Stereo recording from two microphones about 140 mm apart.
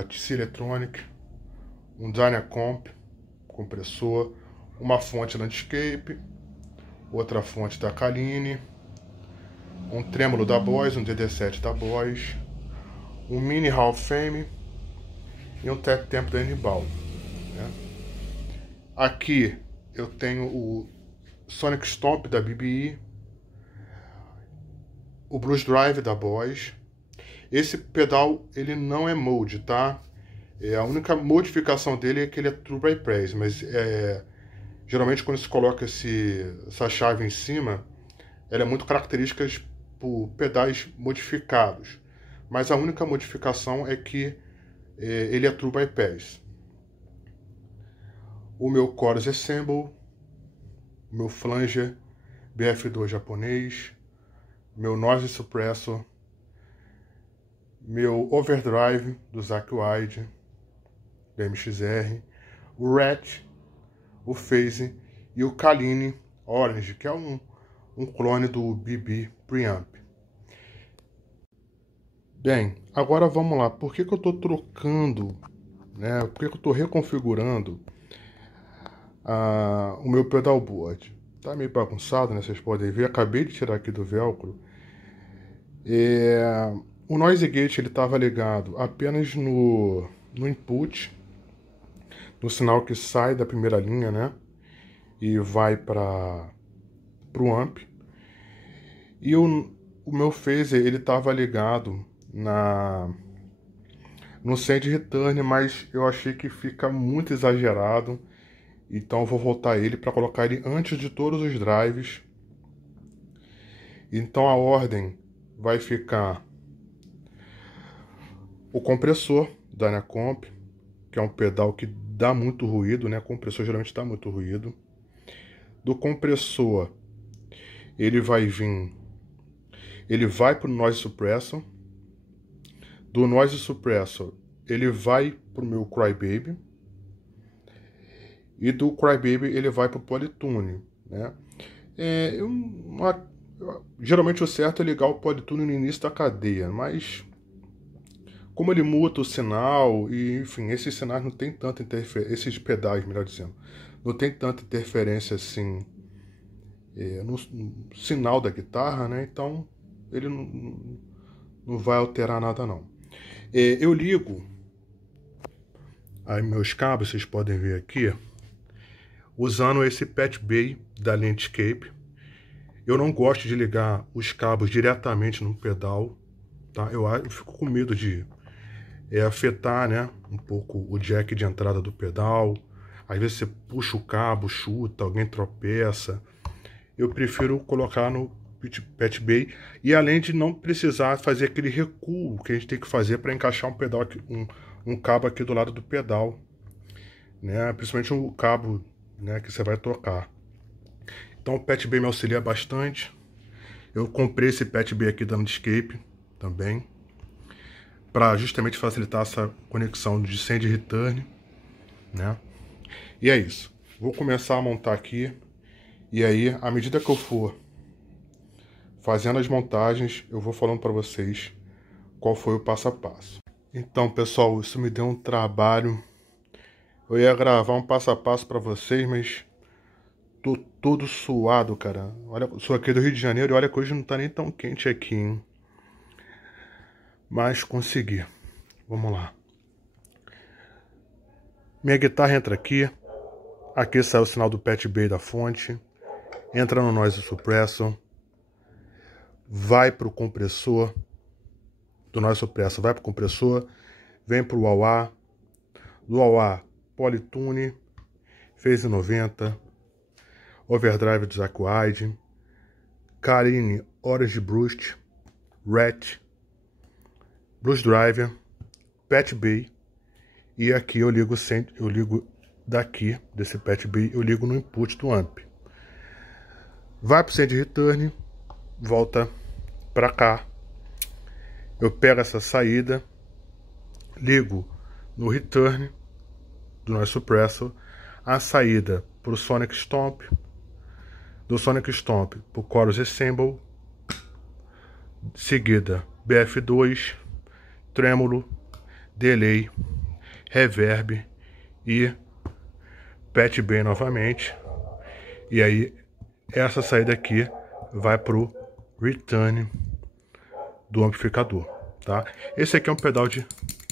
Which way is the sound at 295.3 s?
10° left (ahead or behind).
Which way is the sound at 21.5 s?
15° left (ahead or behind).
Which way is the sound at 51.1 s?
15° left (ahead or behind).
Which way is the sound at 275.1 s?
15° left (ahead or behind).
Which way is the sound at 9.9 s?
5° left (ahead or behind).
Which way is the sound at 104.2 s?
5° left (ahead or behind).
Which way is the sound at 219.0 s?
Centre (ahead or behind).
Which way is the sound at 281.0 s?
20° left (ahead or behind).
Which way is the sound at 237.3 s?
15° left (ahead or behind).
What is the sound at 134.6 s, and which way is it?
Speech, 5° left (ahead or behind).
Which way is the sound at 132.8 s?
5° left (ahead or behind).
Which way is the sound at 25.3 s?
Centre (ahead or behind).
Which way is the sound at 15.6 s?
15° left (ahead or behind).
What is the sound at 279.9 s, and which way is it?
Speech, 15° left (ahead or behind).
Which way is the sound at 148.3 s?
5° left (ahead or behind).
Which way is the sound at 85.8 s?
10° left (ahead or behind).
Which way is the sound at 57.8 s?
15° left (ahead or behind).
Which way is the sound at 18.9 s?
5° left (ahead or behind).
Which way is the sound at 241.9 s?
20° left (ahead or behind).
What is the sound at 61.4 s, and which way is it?
Speech, 15° left (ahead or behind).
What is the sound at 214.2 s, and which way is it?
Speech, 5° left (ahead or behind).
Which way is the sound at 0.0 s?
10° left (ahead or behind).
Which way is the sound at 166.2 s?
5° left (ahead or behind).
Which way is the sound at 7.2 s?
5° left (ahead or behind).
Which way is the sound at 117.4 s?
10° left (ahead or behind).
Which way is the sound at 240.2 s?
15° left (ahead or behind).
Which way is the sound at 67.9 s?
20° left (ahead or behind).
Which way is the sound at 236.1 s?
10° left (ahead or behind).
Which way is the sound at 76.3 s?
10° left (ahead or behind).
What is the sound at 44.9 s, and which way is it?
Speech, 10° left (ahead or behind).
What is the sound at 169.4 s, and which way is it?
Speech, centre (ahead or behind).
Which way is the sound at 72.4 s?
Centre (ahead or behind).